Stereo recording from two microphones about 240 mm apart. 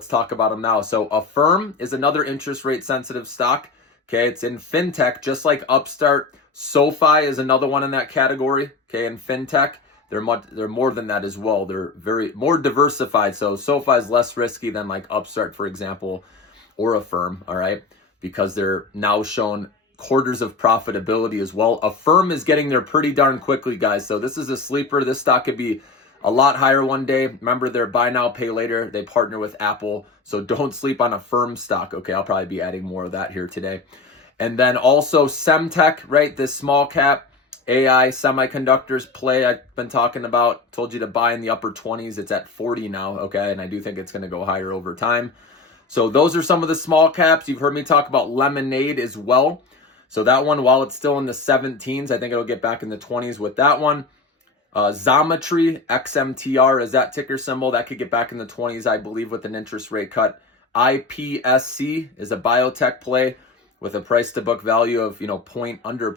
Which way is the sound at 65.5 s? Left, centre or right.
Centre.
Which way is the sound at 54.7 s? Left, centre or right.
Centre.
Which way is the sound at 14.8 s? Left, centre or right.
Left.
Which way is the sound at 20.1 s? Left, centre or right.
Centre.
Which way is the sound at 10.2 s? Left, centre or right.
Centre.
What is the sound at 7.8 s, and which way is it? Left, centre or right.
Speech, centre.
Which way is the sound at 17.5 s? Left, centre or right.
Centre.